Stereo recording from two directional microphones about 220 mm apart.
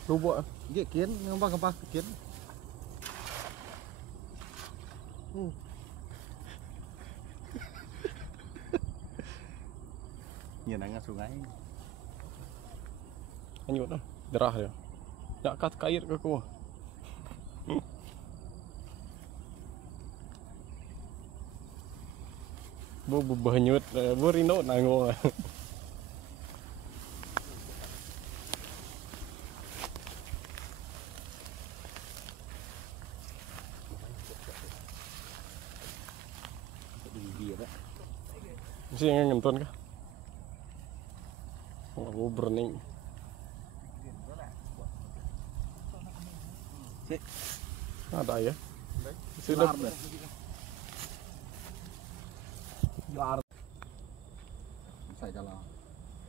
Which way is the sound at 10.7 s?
50° right (ahead or behind).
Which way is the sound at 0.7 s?
45° right (ahead or behind).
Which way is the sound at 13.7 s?
5° right (ahead or behind).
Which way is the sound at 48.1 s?
10° right (ahead or behind).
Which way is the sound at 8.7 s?
50° right (ahead or behind).